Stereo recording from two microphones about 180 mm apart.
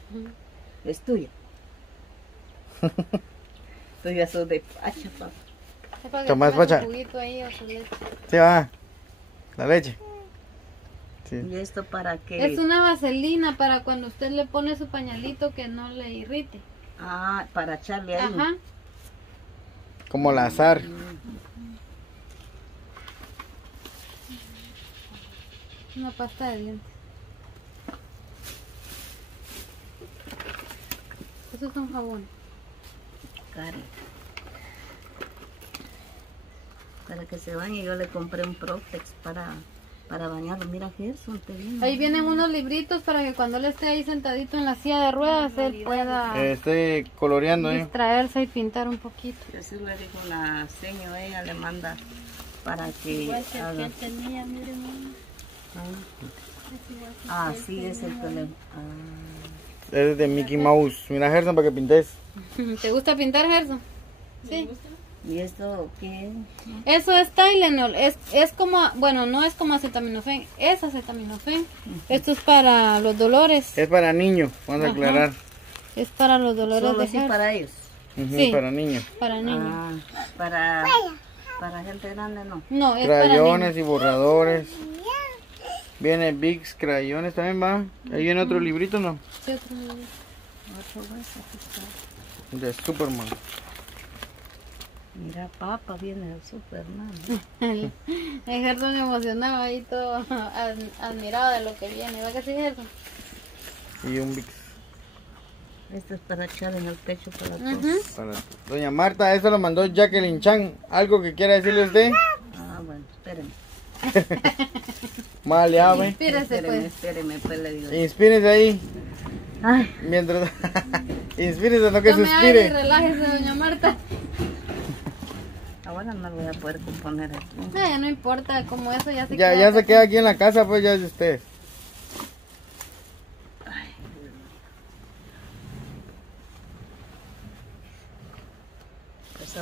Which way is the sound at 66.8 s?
55° right (ahead or behind).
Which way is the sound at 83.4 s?
10° left (ahead or behind).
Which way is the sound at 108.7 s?
15° left (ahead or behind).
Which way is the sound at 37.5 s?
10° right (ahead or behind).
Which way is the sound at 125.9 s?
5° left (ahead or behind).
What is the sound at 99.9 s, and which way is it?
Speech, 35° right (ahead or behind).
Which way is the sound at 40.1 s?
10° right (ahead or behind).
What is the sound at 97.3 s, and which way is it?
Speech, 50° right (ahead or behind).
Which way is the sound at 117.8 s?
25° left (ahead or behind).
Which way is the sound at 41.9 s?
50° right (ahead or behind).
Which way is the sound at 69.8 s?
65° right (ahead or behind).